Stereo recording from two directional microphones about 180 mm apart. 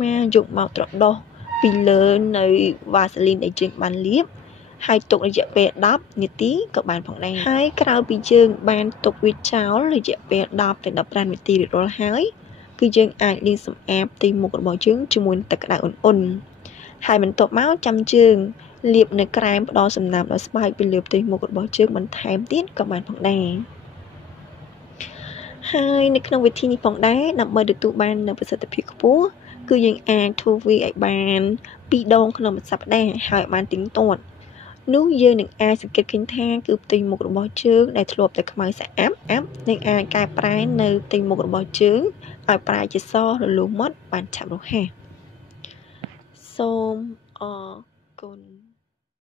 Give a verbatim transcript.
dục màu trộn đô vì lớn nơi Vaseline để trên bàn liếp hai tục là dẹp về đáp như tí các bạn phòng này hai cái bị chương bàn tục với cháu là dẹp về đáp để đập ra một tí để rồi hái cứ chương ai đi xâm ép tìm một cái bó trứng cho muốn tất cả đại ổn ổn hai mình tục máu trăm chương liệp nơi cái đó xâm nạp đó spike bị liệp tìm một cái bó trứng mình thèm tiết các bạn phòng này hai nơi trong vị thi phòng đá nằm bởi được tụ ban là sự tập hiện của bố cứ dân ai thu vi ai bàn bị đông không một sắp đá hai bàn tính tuần nếu như những ai sẽ kết kinh tha cứ tìm một bó trứng để thuộc tại các máy sẽ áp áp nên ai cài trái nơi tìm một bó trứng ai trái chỉ so rồi luôn mất bàn chạm đồ hè. So, uh,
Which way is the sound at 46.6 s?
30° left (ahead or behind).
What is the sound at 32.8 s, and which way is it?
A woman's voice, 45° left (ahead or behind).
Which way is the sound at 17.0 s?
40° left (ahead or behind).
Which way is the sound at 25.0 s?
40° left (ahead or behind).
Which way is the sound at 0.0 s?
40° left (ahead or behind).